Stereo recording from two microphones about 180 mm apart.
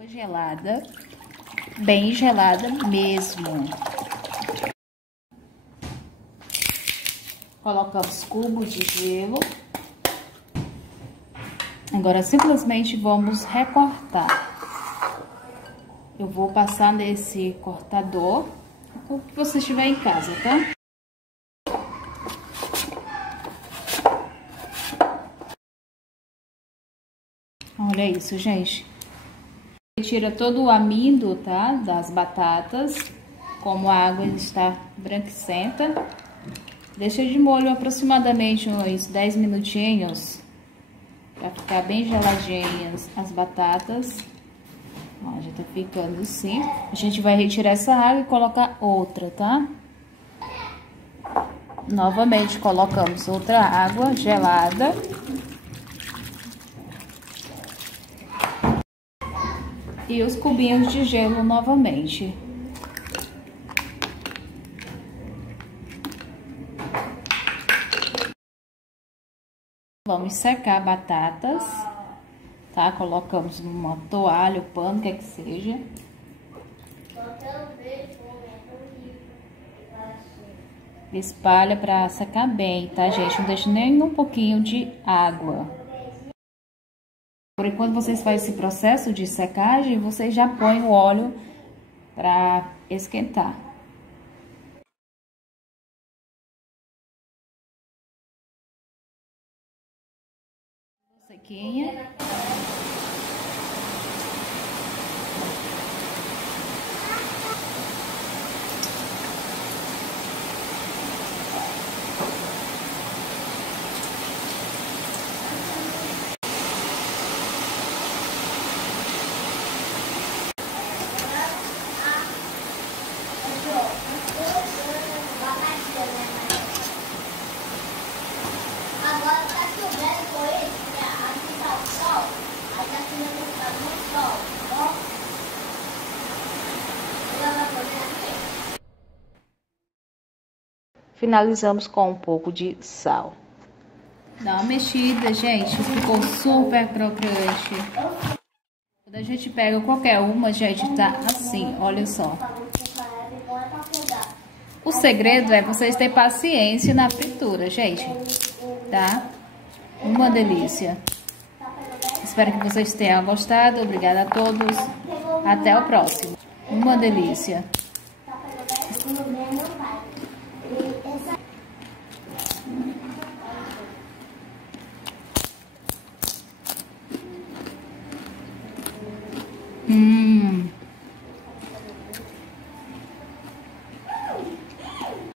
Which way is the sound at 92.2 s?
40° left (ahead or behind).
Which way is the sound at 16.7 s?
45° left (ahead or behind).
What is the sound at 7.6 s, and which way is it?
Speech, 40° left (ahead or behind).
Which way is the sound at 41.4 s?
40° left (ahead or behind).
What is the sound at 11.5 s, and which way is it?
Speech, 40° left (ahead or behind).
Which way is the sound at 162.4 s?
50° left (ahead or behind).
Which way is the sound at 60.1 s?
40° left (ahead or behind).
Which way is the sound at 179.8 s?
50° left (ahead or behind).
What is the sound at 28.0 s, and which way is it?
A woman's voice, 40° left (ahead or behind).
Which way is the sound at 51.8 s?
10° left (ahead or behind).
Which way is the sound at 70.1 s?
40° left (ahead or behind).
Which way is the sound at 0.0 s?
45° left (ahead or behind).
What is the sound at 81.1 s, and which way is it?
A woman's voice, 35° left (ahead or behind).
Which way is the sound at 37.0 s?
40° left (ahead or behind).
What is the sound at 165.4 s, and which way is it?
A woman's voice, 50° left (ahead or behind).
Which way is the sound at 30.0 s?
30° left (ahead or behind).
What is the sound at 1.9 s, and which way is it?
Speech, 40° left (ahead or behind).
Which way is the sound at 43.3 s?
40° left (ahead or behind).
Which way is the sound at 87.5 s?
35° left (ahead or behind).